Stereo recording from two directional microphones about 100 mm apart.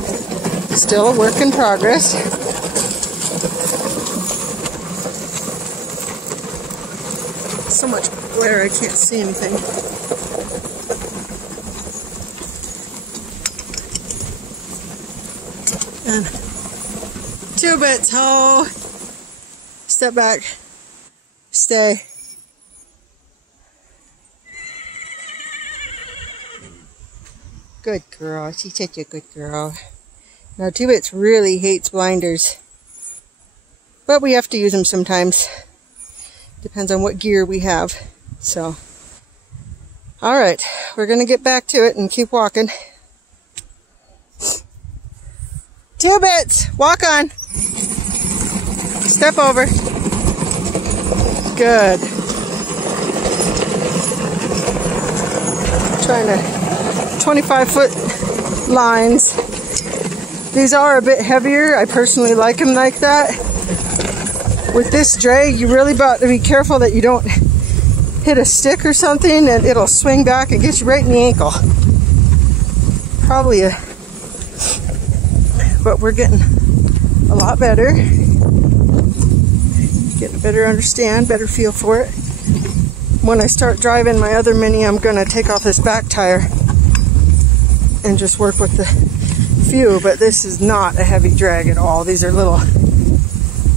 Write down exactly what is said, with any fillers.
Still a work in progress. So much glare I can't see anything. And two bits, ho! Step back. Stay. Good girl. She's such a good girl. Now, Two Bits really hates blinders. But we have to use them sometimes. Depends on what gear we have. So, alright. We're going to get back to it and keep walking. Two Bits! Walk on! Step over. Good. Trying to twenty-five foot lines. These are a bit heavier. I personally like them like that. With this drag, you really got to be careful that you don't hit a stick or something and it'll swing back and get you right in the ankle. Probably a... But we're getting a lot better. Getting a better understand, better feel for it. When I start driving my other Mini, I'm going to take off this back tire and just work with the few, but this is not a heavy drag at all. These are little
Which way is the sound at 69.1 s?
25° left (ahead or behind).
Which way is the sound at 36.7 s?
10° right (ahead or behind).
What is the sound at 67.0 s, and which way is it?
Speech, 10° left (ahead or behind).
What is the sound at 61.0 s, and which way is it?
Speech, 15° right (ahead or behind).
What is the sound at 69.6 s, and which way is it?
Speech, 5° left (ahead or behind).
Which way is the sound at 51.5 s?
Centre (ahead or behind).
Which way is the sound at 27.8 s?
Centre (ahead or behind).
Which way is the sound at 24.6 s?
90° left.